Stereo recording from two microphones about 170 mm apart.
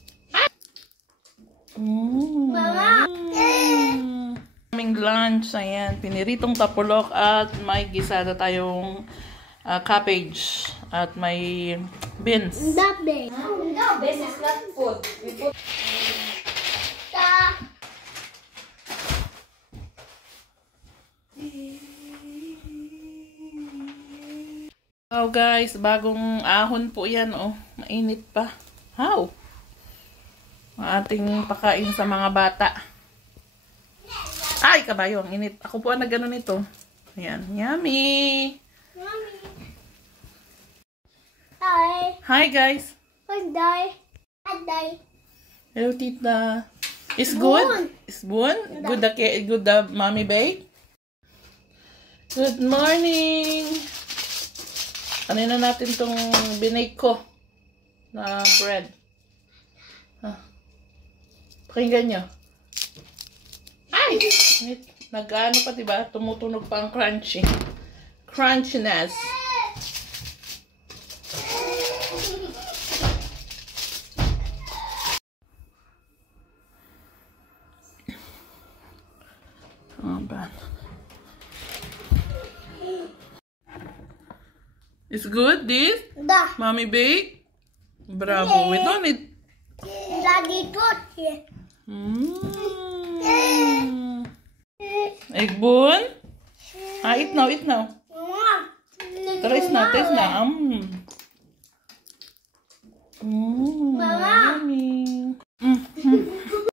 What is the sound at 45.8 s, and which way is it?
Speech, 25° right (ahead or behind).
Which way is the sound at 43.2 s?
15° right (ahead or behind).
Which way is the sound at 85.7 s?
35° right (ahead or behind).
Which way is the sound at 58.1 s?
10° right (ahead or behind).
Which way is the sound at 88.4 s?
10° right (ahead or behind).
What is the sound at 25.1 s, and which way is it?
Speech, 15° left (ahead or behind).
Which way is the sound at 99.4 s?
45° right (ahead or behind).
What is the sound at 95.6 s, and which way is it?
Speech, 10° right (ahead or behind).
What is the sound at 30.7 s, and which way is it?
Speech, 15° left (ahead or behind).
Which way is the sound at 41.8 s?
15° right (ahead or behind).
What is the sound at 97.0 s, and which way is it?
A woman's voice, 40° right (ahead or behind).